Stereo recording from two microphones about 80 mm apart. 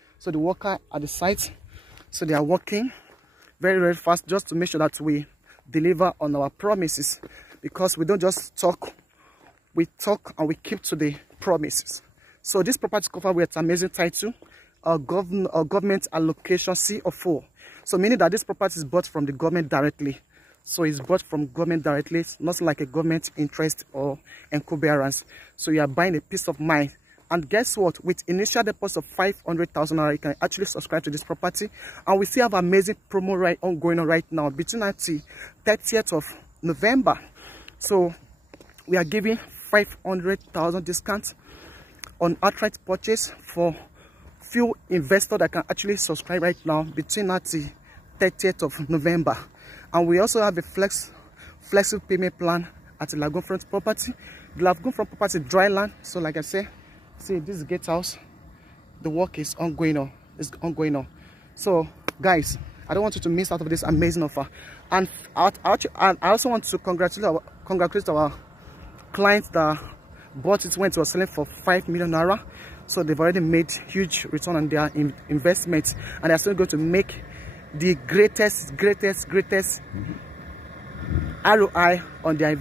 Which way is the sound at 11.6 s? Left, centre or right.
Right.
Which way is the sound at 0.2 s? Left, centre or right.
Right.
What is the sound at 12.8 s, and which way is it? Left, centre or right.
Speech, centre.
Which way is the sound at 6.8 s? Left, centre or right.
Right.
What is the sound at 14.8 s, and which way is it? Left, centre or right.
Speech, right.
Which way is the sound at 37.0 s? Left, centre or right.
Right.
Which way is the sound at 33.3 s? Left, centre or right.
Right.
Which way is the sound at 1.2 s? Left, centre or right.
Right.